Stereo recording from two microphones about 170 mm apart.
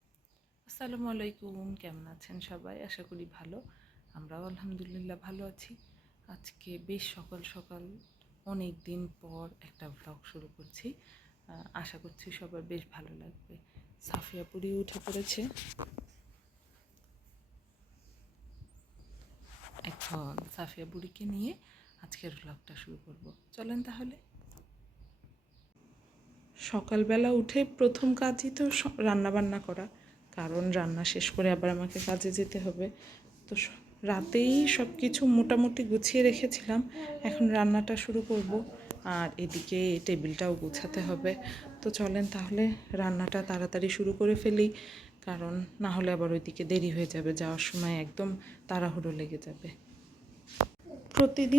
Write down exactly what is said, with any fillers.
আসসালামু আলাইকুম, কেমন আছেন সবাই? আশা করি ভালো। আমরাও আলহামদুলিল্লাহ ভালো আছি। আজকে বেশ সকাল সকাল অনেক দিন পর একটা ব্লগ শুরু করছি। আশা করছি সবার বেশ ভালো লাগবে। সাফিয়া পুরি উঠে পড়েছে, এখন সাফিয়া বুড়িকে নিয়ে আজকের ব্লগটা শুরু করব। চলেন তাহলে। সকালবেলা উঠে প্রথম কাজই তো রান্নাবান্না করা, কারণ রান্না শেষ করে আবার আমাকে কাজে যেতে হবে। তো রাতেই সব কিছু মোটামুটি গুছিয়ে রেখেছিলাম, এখন রান্নাটা শুরু করব। আর এদিকে টেবিলটাও গুছাতে হবে। তো চলেন তাহলে রান্নাটা তাড়াতাড়ি শুরু করে ফেলি, কারণ না হলে আবার ওইদিকে দেরি হয়ে যাবে, যাওয়ার সময় একদম তাড়াহুড়ো লেগে যাবে। প্রতিদিন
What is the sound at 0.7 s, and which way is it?
A woman's voice, centre (ahead or behind).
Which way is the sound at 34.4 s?
5° left (ahead or behind).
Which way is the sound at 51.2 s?
Centre (ahead or behind).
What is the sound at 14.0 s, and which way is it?
Speech, 30° left (ahead or behind).